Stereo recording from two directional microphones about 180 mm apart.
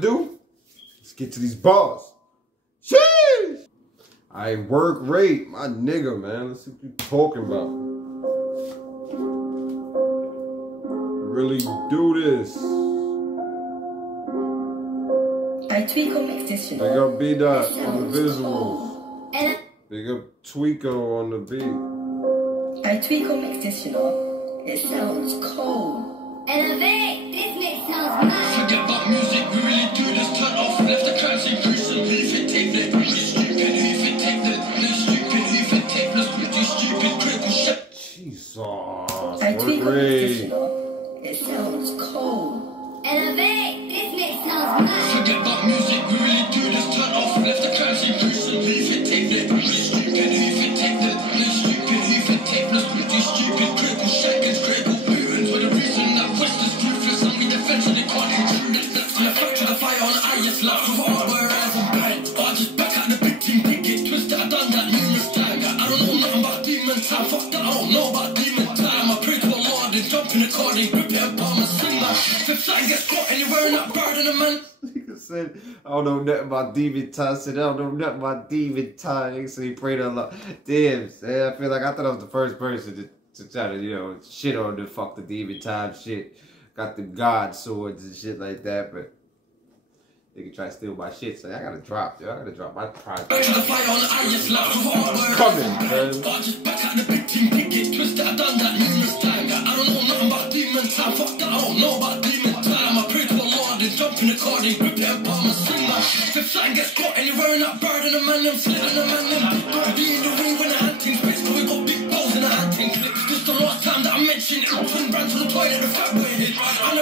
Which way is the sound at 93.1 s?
10° right (ahead or behind).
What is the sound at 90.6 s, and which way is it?
Speech, centre (ahead or behind).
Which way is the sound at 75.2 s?
Centre (ahead or behind).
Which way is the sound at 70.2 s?
30° right (ahead or behind).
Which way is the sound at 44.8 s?
30° right (ahead or behind).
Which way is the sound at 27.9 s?
30° right (ahead or behind).